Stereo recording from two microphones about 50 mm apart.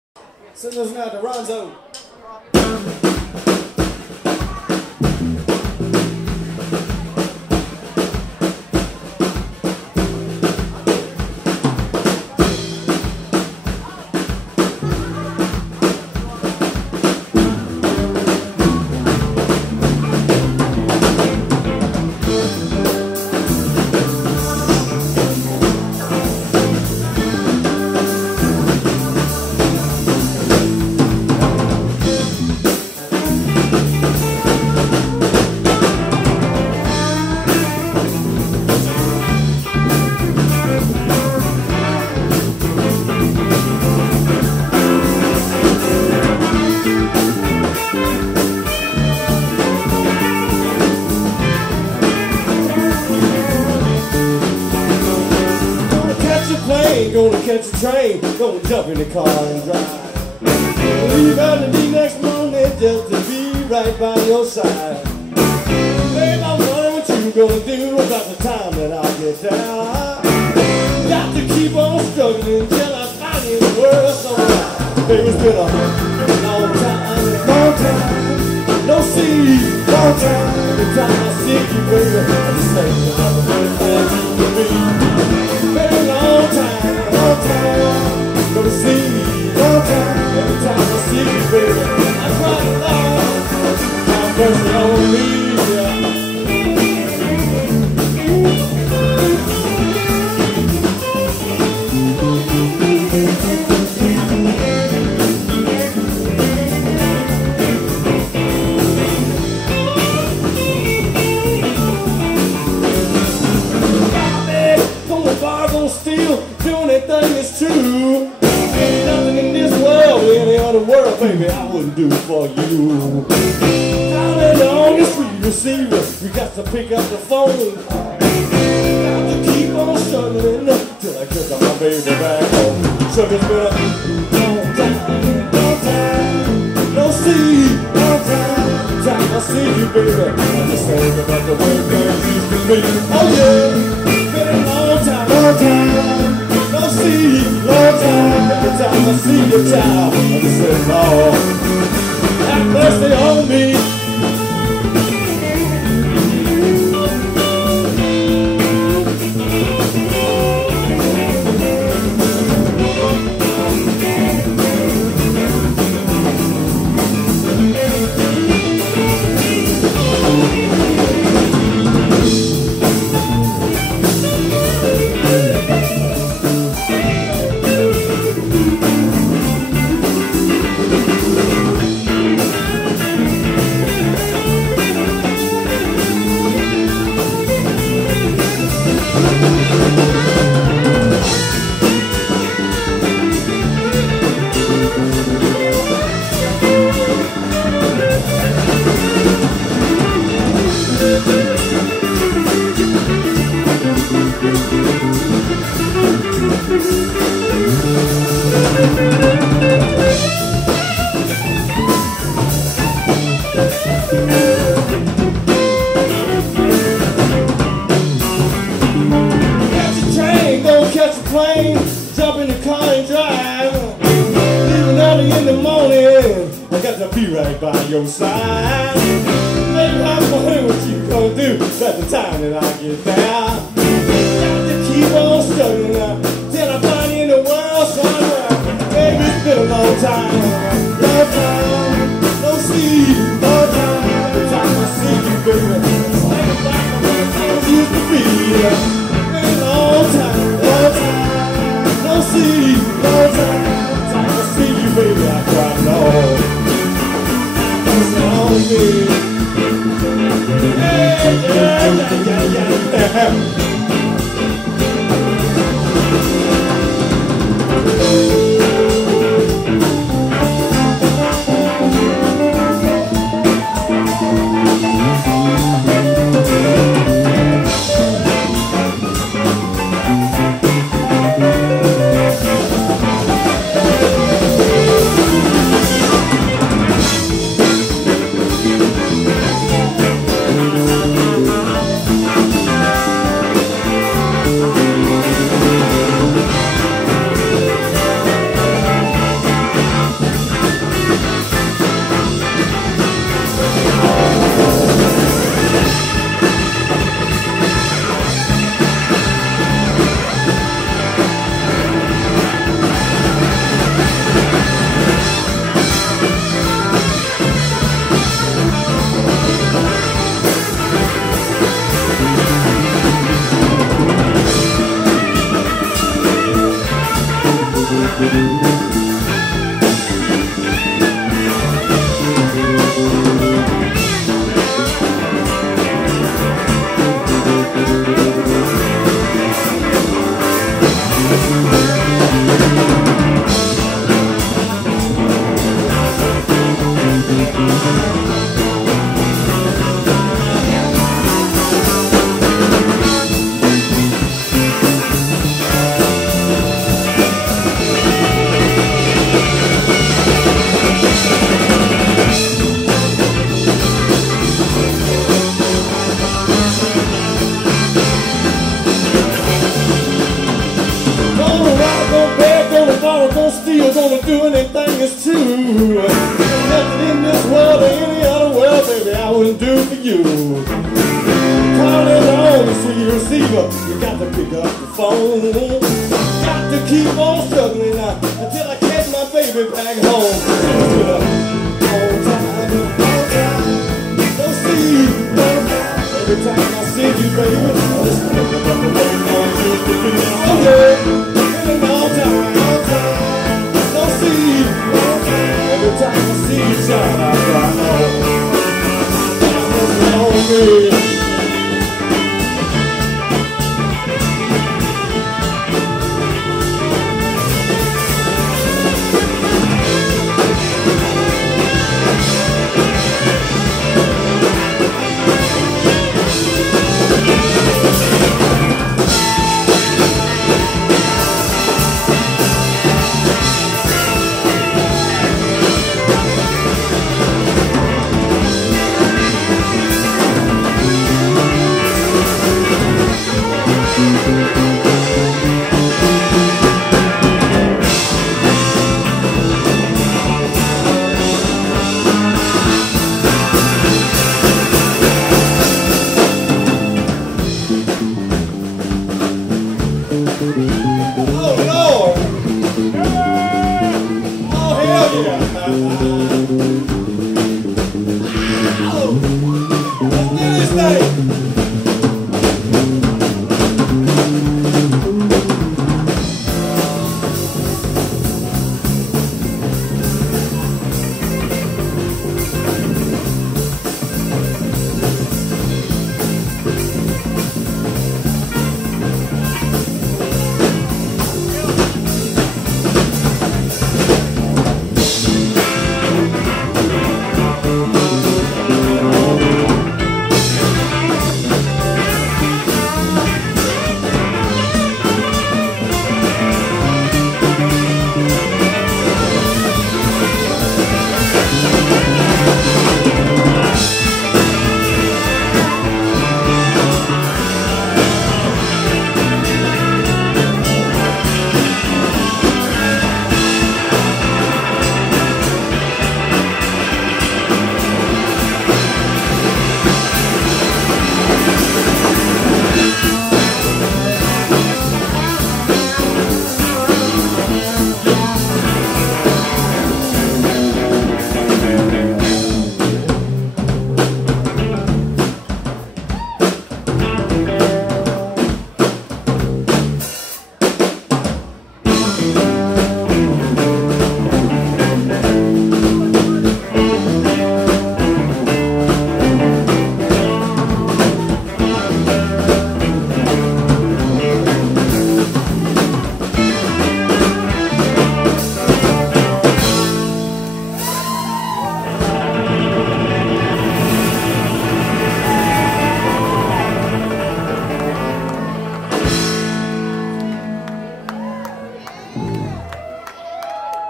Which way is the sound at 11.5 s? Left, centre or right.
Left.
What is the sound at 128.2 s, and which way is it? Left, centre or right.
Music, left.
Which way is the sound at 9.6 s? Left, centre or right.
Left.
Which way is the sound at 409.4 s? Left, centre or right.
Left.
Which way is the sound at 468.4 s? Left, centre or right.
Centre.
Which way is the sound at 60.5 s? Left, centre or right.
Centre.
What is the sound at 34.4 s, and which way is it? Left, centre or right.
Music, left.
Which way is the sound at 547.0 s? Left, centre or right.
Centre.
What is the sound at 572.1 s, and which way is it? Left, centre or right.
Music, centre.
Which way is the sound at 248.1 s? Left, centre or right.
Centre.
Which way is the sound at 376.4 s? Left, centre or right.
Centre.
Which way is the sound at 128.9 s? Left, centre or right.
Centre.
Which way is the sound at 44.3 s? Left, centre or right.
Left.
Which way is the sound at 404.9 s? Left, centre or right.
Centre.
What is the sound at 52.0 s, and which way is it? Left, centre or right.
Music, left.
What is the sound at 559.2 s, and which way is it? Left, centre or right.
Music, centre.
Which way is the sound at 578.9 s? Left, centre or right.
Left.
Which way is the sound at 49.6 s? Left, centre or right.
Left.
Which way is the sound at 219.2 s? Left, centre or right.
Centre.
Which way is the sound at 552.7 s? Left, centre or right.
Left.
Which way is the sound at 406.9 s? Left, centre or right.
Centre.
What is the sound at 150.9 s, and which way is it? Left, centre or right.
Music, centre.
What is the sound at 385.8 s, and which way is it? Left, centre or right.
Music, centre.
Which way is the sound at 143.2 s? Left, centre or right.
Centre.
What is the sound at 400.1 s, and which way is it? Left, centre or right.
Music, centre.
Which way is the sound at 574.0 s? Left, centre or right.
Left.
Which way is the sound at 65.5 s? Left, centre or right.
Centre.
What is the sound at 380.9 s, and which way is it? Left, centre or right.
Music, left.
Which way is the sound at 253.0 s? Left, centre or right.
Centre.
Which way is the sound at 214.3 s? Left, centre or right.
Centre.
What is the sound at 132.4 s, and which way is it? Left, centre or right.
Music, centre.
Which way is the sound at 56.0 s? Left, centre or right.
Centre.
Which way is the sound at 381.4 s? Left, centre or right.
Centre.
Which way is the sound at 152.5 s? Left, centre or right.
Centre.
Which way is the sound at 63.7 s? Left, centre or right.
Centre.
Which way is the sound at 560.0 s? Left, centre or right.
Left.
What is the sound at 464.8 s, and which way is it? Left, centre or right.
Music, centre.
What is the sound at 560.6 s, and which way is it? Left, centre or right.
Music, left.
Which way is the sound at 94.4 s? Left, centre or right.
Centre.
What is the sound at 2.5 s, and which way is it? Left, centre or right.
Drum, left.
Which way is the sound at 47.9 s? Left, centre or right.
Left.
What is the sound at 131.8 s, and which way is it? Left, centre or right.
Music, centre.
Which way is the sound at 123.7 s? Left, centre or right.
Centre.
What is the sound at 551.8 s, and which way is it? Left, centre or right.
Music, left.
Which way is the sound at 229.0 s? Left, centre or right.
Centre.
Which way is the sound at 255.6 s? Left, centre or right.
Centre.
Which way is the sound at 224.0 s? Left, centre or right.
Centre.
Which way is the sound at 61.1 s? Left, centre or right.
Centre.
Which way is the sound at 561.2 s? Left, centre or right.
Centre.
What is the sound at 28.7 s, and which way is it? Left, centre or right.
Music, left.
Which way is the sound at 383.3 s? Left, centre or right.
Centre.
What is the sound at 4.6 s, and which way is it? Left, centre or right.
Music, left.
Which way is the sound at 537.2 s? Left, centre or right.
Centre.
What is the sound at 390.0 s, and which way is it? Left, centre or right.
Music, centre.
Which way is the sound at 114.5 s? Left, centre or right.
Centre.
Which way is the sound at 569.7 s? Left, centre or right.
Centre.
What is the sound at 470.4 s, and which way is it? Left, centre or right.
Music, centre.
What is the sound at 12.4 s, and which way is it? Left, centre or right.
Music, left.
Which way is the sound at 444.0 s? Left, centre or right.
Centre.